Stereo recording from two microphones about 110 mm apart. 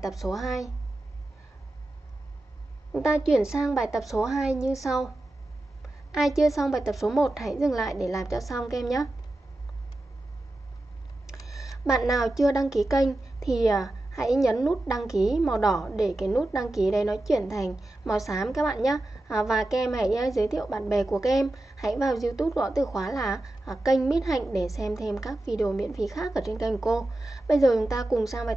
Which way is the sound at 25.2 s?
5° right (ahead or behind).